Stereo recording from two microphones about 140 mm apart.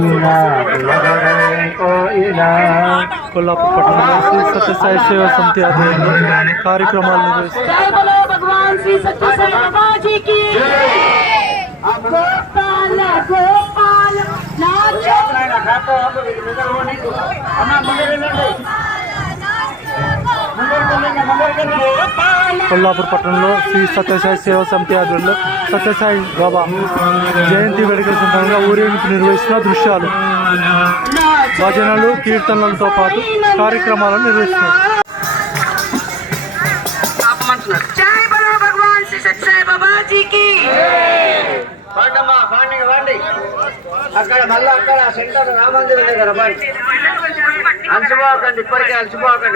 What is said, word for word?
कोल्हापूर पట్టణంలో శ్రీ సత్యసాయి సేవా సమితి ఆధ్వర్యంలో కార్యక్రమాలు నిర్వహిస్తారు. భగవాన్ శ్రీ సత్యసాయి బాబాజీ కి గోపాల గోపాల నాచో నాకో నిదర్వని అన్న ముందరెళ్ళండి కొల్లాపూర్ పట్టణంలో శ్రీ సత్యసాయి సేవా సమితి ఆధ్వర్యంలో సత్యసాయి బాబా జయంతి వేడుకల సందర్భంగా ఊరేగింపు నిర్వహిస్తున్న దృశ్యాలు, భజనలు, కీర్తనలతో పాటు కార్యక్రమాలను నిర్వహిస్తున్నారు. అక్కడ మళ్ళీ అక్కడ సెంటర్ రామందిరం దగ్గర అలసిపోకండి, ఇప్పటికే అలసిపోకండి.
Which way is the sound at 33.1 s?
5° right (ahead or behind).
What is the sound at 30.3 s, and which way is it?
Speech, 5° left (ahead or behind).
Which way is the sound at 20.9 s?
10° left (ahead or behind).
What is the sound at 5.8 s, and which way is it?
A man's voice, 20° left (ahead or behind).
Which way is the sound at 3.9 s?
30° left (ahead or behind).